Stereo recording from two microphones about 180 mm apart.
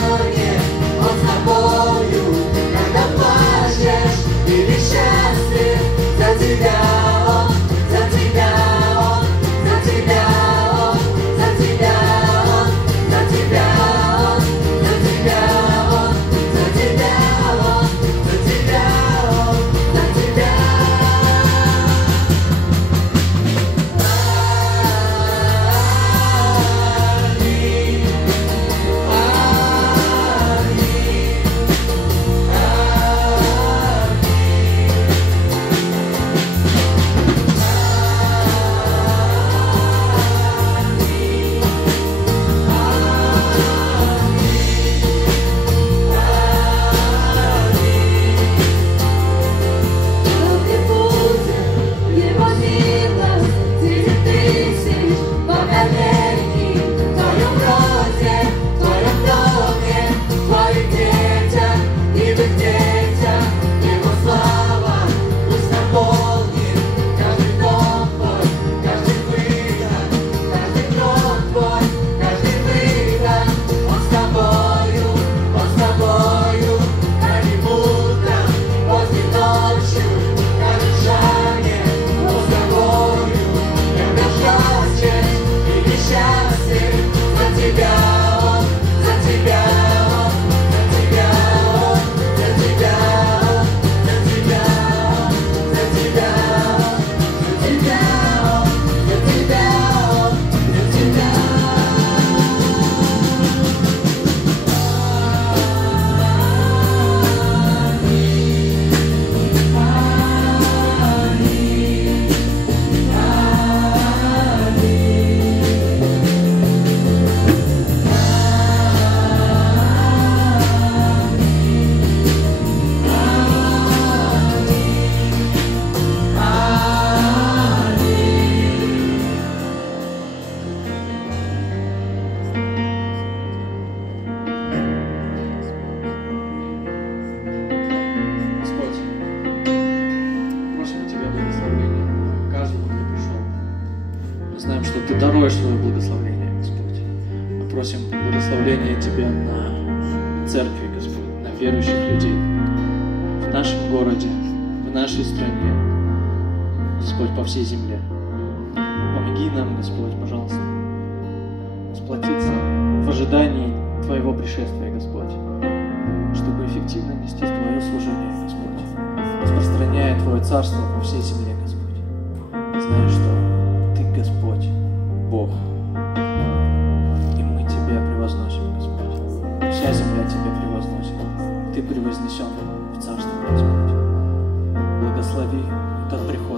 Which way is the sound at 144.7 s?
45° right (ahead or behind).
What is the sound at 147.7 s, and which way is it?
Speech, 45° right (ahead or behind).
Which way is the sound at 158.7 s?
35° right (ahead or behind).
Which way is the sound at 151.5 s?
40° right (ahead or behind).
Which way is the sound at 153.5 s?
40° right (ahead or behind).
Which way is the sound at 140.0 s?
50° right (ahead or behind).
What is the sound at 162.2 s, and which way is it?
Music, 45° right (ahead or behind).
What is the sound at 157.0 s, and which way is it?
Speech, 40° right (ahead or behind).